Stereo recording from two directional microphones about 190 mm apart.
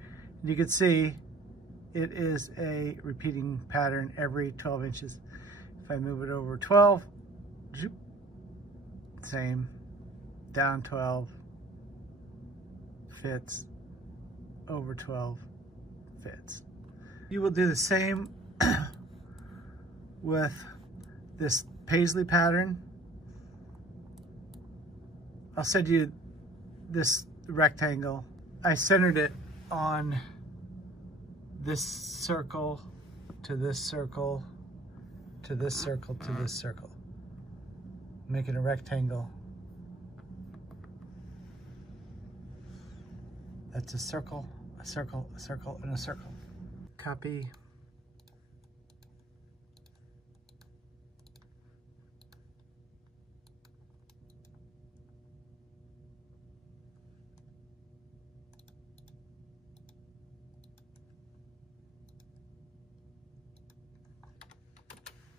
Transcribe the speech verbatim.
And you can see it is a repeating pattern every twelve inches. If I move it over twelve, same, down twelve, fits, over twelve, fits. You will do the same with this paisley pattern. I'll send you this rectangle. I centered it on this circle to this circle to this circle to this circle, making a rectangle. That's a circle, a circle, a circle, and a circle. Copy.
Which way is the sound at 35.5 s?
Centre (ahead or behind).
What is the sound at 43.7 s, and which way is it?
Speech, centre (ahead or behind).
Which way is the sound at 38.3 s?
5° left (ahead or behind).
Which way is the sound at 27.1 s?
15° left (ahead or behind).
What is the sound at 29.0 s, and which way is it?
Speech, centre (ahead or behind).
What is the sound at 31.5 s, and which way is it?
Speech, centre (ahead or behind).